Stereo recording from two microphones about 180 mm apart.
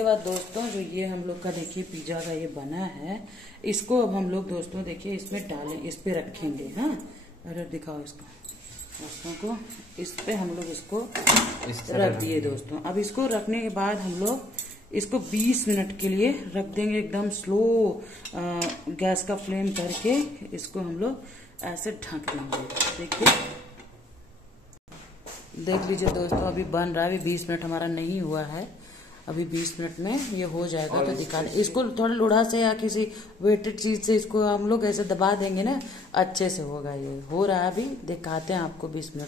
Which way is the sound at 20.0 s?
5° left (ahead or behind).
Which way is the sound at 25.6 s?
20° left (ahead or behind).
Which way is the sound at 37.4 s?
20° left (ahead or behind).